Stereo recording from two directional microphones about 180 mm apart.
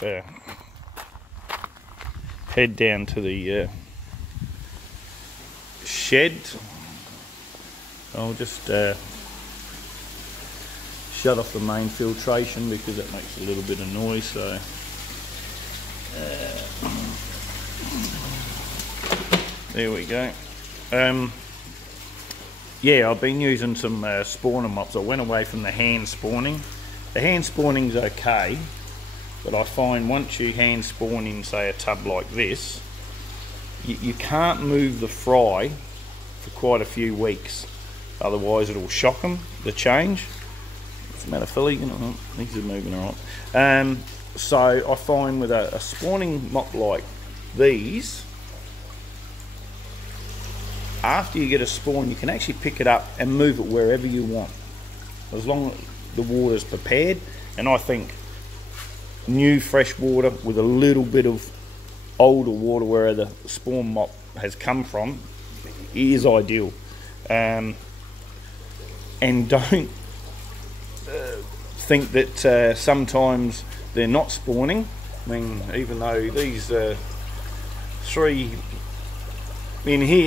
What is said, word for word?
uh, head down to the uh, shed. I'll just uh, shut off the main filtration because that makes a little bit of noise. So uh, there we go. Um, yeah, I've been using some uh, spawner mops. I went away from the hand spawning. The hand spawning's okay, but I find once you hand spawn in, say, a tub like this, you, you can't move the fry for quite a few weeks. Otherwise it'll shock them, the change. What's the matter, Philly? You know, things are moving all right. Um, so I find with a, a spawning mop like these, after you get a spawn, you can actually pick it up and move it wherever you want, as long as the water's prepared. And I think new fresh water with a little bit of older water where the spawn mop has come from is ideal. Um, and don't uh, think that uh, sometimes they're not spawning. I mean, even though these uh, three in here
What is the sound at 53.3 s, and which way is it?
Speech, 20° left (ahead or behind).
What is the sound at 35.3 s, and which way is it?
Speech, 5° left (ahead or behind).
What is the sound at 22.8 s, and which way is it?
Speech, 15° left (ahead or behind).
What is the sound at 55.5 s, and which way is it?
Speech, 30° left (ahead or behind).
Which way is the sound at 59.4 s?
5° right (ahead or behind).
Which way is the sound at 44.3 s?
20° left (ahead or behind).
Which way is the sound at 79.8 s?
5° left (ahead or behind).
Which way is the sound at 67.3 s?
Centre (ahead or behind).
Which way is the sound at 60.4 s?
20° left (ahead or behind).